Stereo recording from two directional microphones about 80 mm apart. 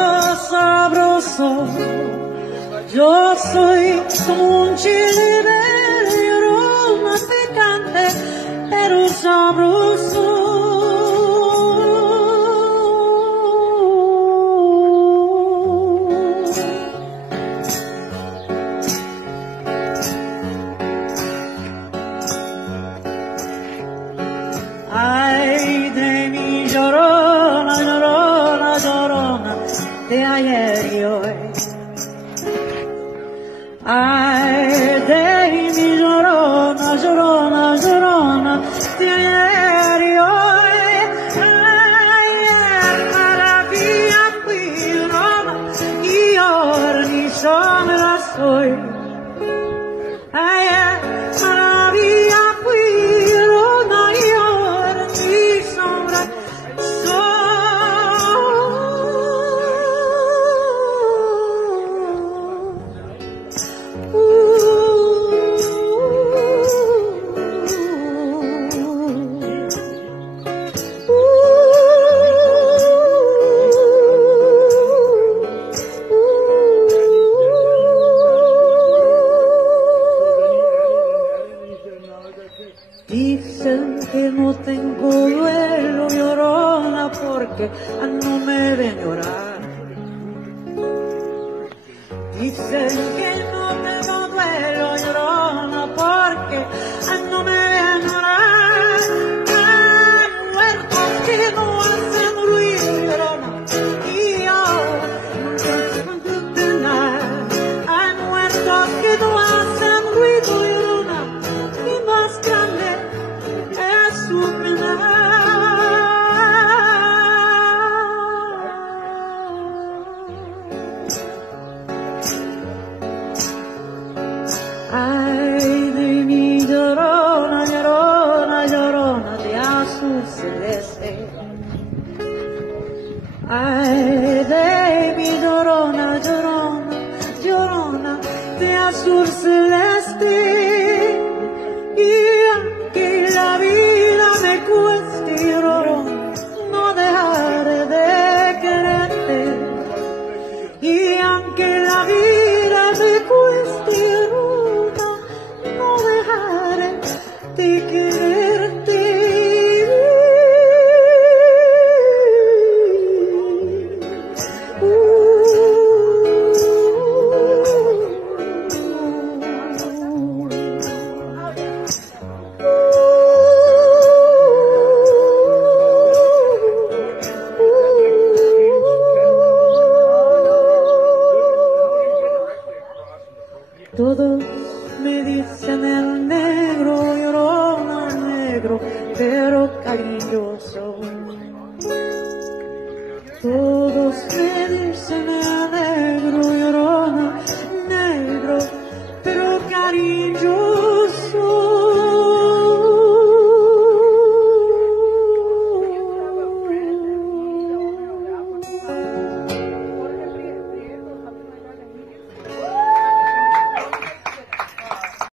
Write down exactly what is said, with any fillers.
Sabroso, yo soy como un chile de aroma picante, pero sabroso. Ay de mi llorona, llorona, llorona de ayer y hoy. Ay de mi llorona, llorona, llorona de ayer y hoy. Ayer maravilla fui llorona y ahora ni sombra soy. Ayer maravilla fui llorona y ahora ni sombra soy. Dicen que no tengo duelo, llorona, porque no me ven llorar. Dicen que no tengo duelo, llorona, porque no me ven llorar. Hay muertos que no hacen ruido, llorona, y ahora no se pueden nada. Hay muertos que no hacen ruido, llorona, y más grande es su pena. Ay de mi llorona, llorona, llorona de azul celeste. Ay de mi llorona, llorona, llorona de azul celeste. Y aunque la vida me cueste, llorona, no dejaré de quererte. Y aunque la vida me cueste, llorona, no dejaré de quererte. Todos me dicen el negro, llorona, negro, pero cariñoso. Todos me dicen el negro, llorona, negro, pero cariñoso.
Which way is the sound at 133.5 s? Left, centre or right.
Left.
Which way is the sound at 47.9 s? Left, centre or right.
Left.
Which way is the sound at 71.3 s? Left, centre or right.
Left.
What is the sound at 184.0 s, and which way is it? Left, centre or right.
Music, left.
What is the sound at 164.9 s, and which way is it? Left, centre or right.
Music, left.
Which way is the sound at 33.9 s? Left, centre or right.
Left.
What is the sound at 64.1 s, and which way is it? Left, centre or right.
Music, left.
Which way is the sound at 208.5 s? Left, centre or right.
Left.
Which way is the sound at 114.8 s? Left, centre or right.
Left.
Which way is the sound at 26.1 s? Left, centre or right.
Left.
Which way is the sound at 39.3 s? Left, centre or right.
Left.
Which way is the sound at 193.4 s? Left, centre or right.
Left.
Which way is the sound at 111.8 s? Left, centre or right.
Left.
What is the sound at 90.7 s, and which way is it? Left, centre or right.
Music, left.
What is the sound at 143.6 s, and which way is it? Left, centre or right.
Music, left.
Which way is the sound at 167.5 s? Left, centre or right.
Left.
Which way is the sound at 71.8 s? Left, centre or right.
Left.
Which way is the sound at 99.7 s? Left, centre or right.
Left.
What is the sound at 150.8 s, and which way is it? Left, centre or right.
Music, left.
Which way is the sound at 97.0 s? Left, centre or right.
Left.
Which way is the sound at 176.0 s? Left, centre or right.
Left.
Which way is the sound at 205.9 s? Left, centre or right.
Centre.